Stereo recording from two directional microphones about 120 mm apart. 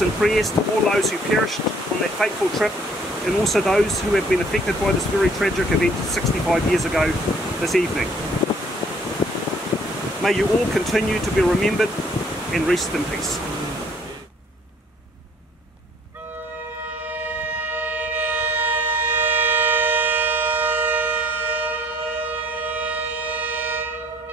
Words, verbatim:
and prayers to all those who perished on that fateful trip, and also those who have been affected by this very tragic event sixty-five years ago this evening. May you all continue to be remembered and rest in peace.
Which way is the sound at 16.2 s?
15° right (ahead or behind).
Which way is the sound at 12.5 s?
Centre (ahead or behind).